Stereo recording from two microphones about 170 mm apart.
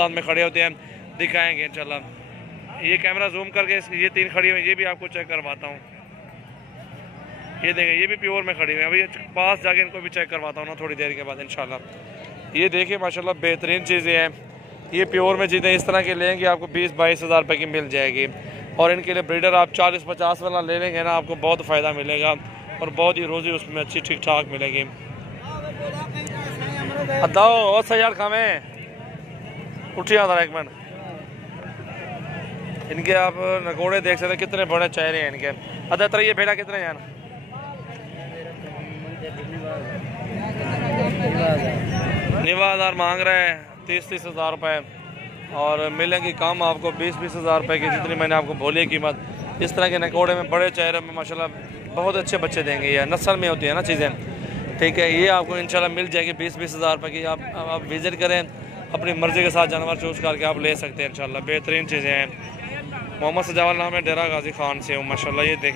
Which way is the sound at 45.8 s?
20° right (ahead or behind).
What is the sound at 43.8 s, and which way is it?
A man's voice, 25° right (ahead or behind).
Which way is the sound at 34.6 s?
Centre (ahead or behind).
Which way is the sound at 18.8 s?
25° right (ahead or behind).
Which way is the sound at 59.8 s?
5° right (ahead or behind).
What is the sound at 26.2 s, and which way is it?
Speech, 25° right (ahead or behind).